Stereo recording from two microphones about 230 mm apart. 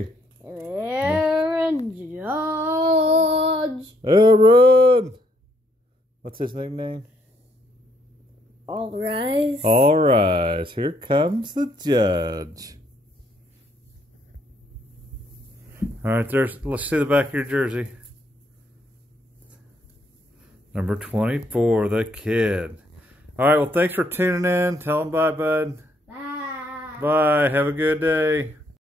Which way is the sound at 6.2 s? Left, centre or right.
Right.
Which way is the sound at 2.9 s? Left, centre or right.
Right.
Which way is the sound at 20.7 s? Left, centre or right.
Centre.